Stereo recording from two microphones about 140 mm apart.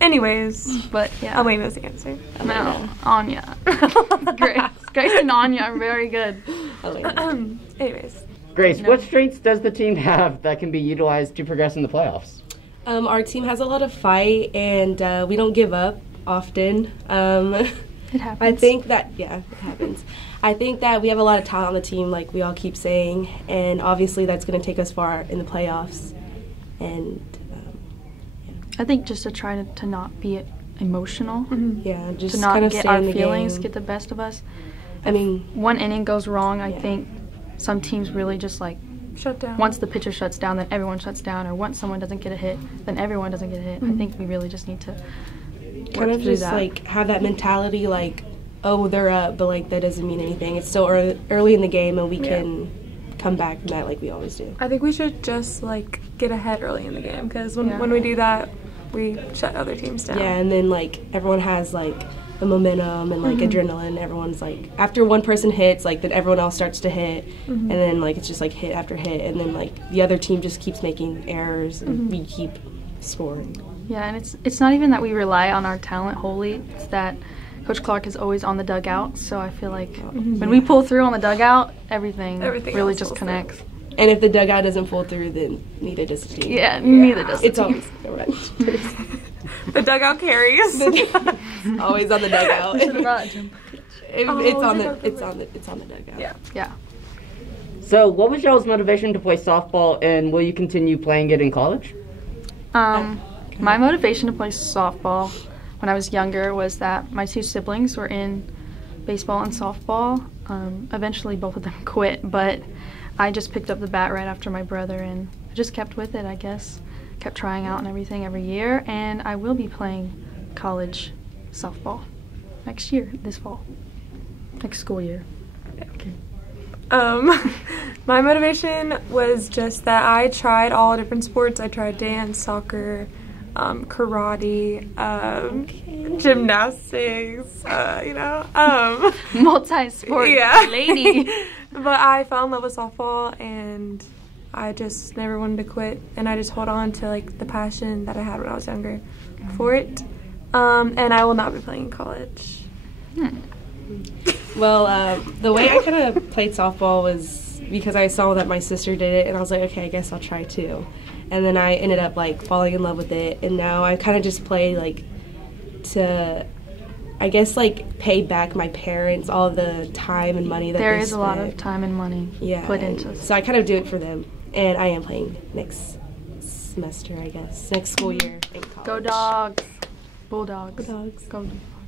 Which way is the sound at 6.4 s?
35° left (ahead or behind).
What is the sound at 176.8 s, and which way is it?
A woman's voice, 40° left (ahead or behind).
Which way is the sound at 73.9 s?
5° right (ahead or behind).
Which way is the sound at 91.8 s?
40° left (ahead or behind).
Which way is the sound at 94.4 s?
40° left (ahead or behind).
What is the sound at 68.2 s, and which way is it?
Speech, 40° left (ahead or behind).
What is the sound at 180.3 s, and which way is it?
A woman's voice, 5° right (ahead or behind).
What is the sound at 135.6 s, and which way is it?
A woman's voice, 40° left (ahead or behind).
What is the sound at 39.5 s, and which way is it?
A woman's voice, 5° right (ahead or behind).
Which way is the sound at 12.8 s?
40° left (ahead or behind).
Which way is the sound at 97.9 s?
70° left (ahead or behind).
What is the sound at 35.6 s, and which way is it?
A woman's voice, 5° right (ahead or behind).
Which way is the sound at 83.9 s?
40° left (ahead or behind).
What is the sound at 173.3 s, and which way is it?
A woman's voice, 40° left (ahead or behind).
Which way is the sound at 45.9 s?
45° left (ahead or behind).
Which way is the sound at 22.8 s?
40° left (ahead or behind).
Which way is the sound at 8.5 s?
70° left (ahead or behind).